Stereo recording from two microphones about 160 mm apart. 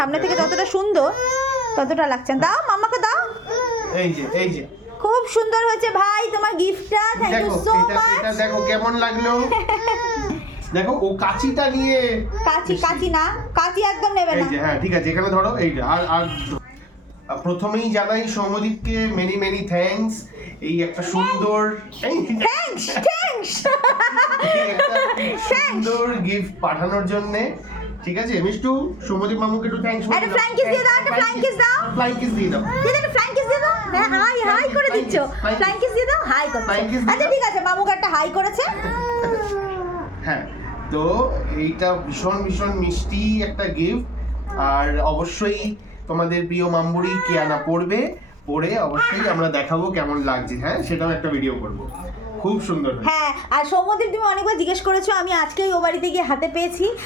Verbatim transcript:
সামনে থেকে যতটা সুন্দর ততটা লাগছে। দাও মামাকে দাও। এই যে এই যে খুব সুন্দর হয়েছে ভাই তোমার গিফটটা। Thank you so much. এটা দেখো কেমন লাগলো। দেখো ও কাঁচিটা নিয়ে কাঁচি কাঁচি না কাঁচি একদম নেবে না। এই যে হ্যাঁ ঠিক আছে এখানে ধরো এইটা। আর আর প্রথমেই জানাই সৌম্যদীপকে মেনি মেনি থ্যাঙ্কস। এই একটা সুন্দর থ্যাঙ্কস থ্যাঙ্কস সুন্দর গিফট পাঠানোর জন্য। ঠিক আছে মিষ্টু সৌম্যদীপ মামুকে একটু থ্যাঙ্কস বলো। একটা ফ্লাইং কিস দিয়ে দাও। একটা ফ্লাইং কিস দাও। ফ্লাইং কিস দিয়ে দাও। দিদি একটা ফ্লাইং কিস দিয়ে দাও। হ্যাঁ হাই হাই করে দিচ্ছ। ফ্লাইং কিস দিয়ে দাও। হাই করছো। আচ্ছা ঠিক আছে মামুকে একটা হাই করেছে। হ্যাঁ তো এইটা ভীষণ ভীষণ মিষ্টি একটা গিফট। আর অবশ্যই তোমাদের প্রিয় মাম্বুরি কিয়ানা পড়বে, পড়ে অবশ্যই আমরা দেখাবো কেমন লাগছে। হ্যাঁ সেটাও একটা ভিডিও করব। খুব সুন্দর। হ্যাঁ আর সৌম্যদীপ তুমি অনেকবার জিজ্ঞেস করেছো, আমি আজকেই ও বাড়িতে গিয়ে হাতে পেয়েছি।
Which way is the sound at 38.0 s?
20° left (ahead or behind).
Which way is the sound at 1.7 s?
10° right (ahead or behind).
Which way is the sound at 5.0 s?
5° right (ahead or behind).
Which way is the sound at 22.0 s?
15° left (ahead or behind).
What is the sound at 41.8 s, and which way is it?
A woman's voice, 20° left (ahead or behind).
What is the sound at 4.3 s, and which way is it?
Speech, 40° left (ahead or behind).